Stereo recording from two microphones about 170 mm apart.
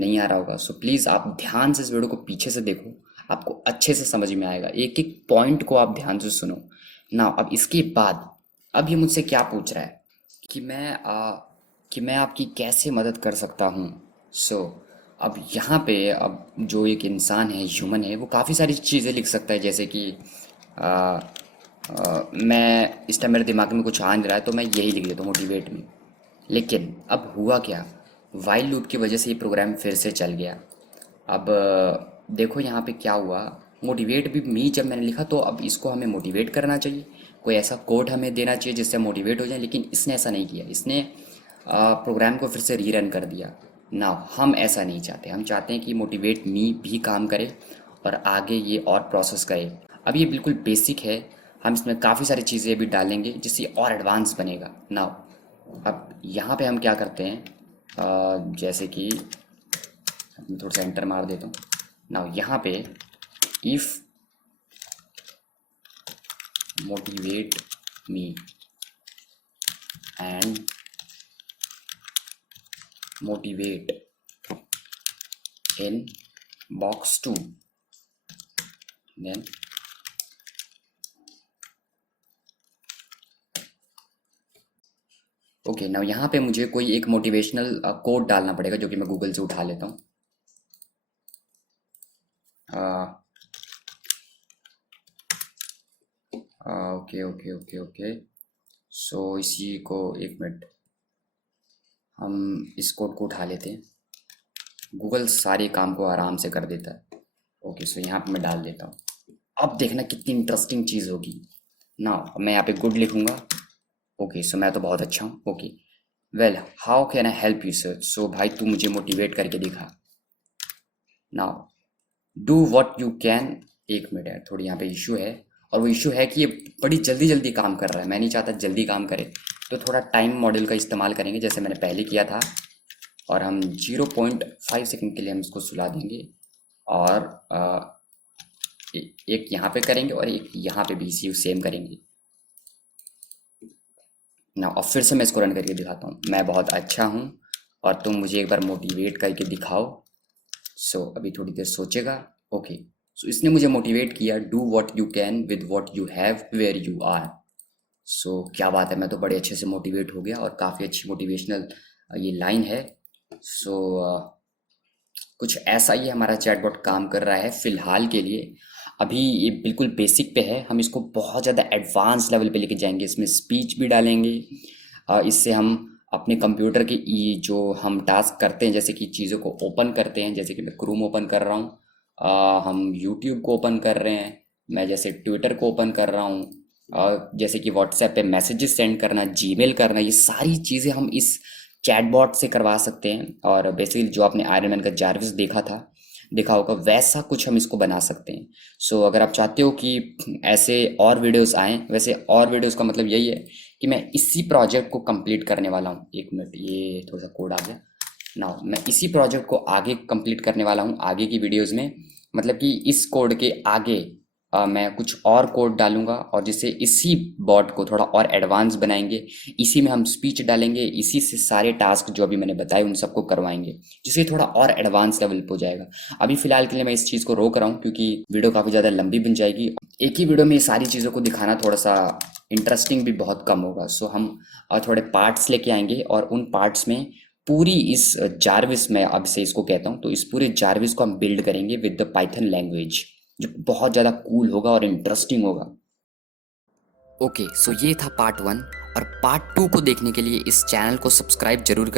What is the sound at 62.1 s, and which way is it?
Speech, 55° right (ahead or behind).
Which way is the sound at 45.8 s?
55° right (ahead or behind).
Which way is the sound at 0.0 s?
50° right (ahead or behind).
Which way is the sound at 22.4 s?
55° right (ahead or behind).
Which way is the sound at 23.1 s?
55° right (ahead or behind).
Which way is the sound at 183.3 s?
40° right (ahead or behind).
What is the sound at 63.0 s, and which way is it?
Typing, 60° left (ahead or behind).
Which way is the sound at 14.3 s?
50° right (ahead or behind).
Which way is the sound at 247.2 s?
65° right (ahead or behind).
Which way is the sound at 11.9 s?
45° right (ahead or behind).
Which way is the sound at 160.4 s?
55° right (ahead or behind).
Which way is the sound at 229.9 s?
50° right (ahead or behind).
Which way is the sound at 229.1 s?
40° right (ahead or behind).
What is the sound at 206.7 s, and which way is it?
Speech, 45° right (ahead or behind).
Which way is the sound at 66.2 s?
60° left (ahead or behind).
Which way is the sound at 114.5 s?
50° right (ahead or behind).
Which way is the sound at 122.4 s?
50° right (ahead or behind).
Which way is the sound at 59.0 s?
60° left (ahead or behind).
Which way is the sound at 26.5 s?
55° right (ahead or behind).